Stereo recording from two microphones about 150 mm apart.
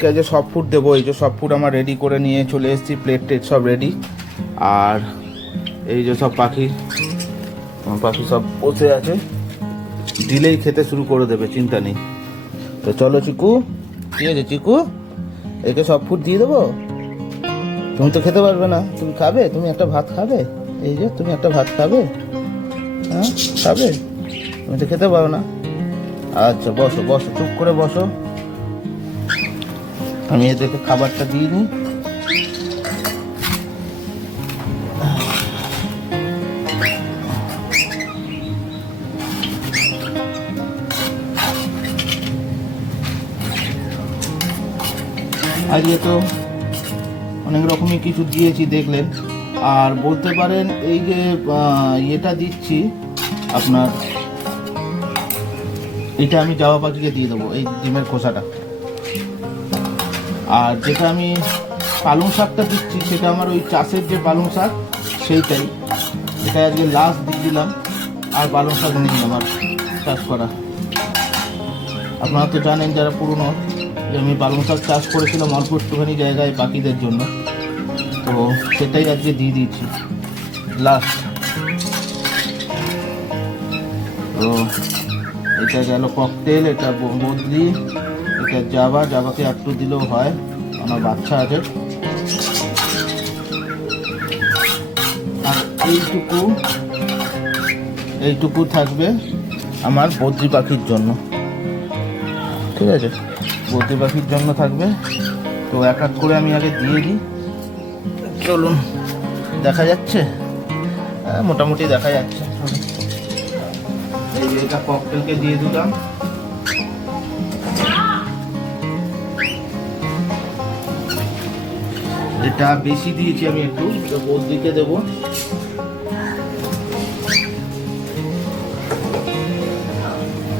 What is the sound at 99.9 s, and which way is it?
Speech, 10° left (ahead or behind).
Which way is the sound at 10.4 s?
20° right (ahead or behind).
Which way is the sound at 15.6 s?
15° left (ahead or behind).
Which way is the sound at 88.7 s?
25° left (ahead or behind).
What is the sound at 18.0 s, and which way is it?
Speech, 20° left (ahead or behind).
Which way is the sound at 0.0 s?
5° left (ahead or behind).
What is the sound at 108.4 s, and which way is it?
Speech, 5° right (ahead or behind).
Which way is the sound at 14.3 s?
Centre (ahead or behind).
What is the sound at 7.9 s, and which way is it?
Speech, 10° left (ahead or behind).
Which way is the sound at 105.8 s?
20° left (ahead or behind).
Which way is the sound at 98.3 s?
25° left (ahead or behind).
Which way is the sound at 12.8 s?
15° left (ahead or behind).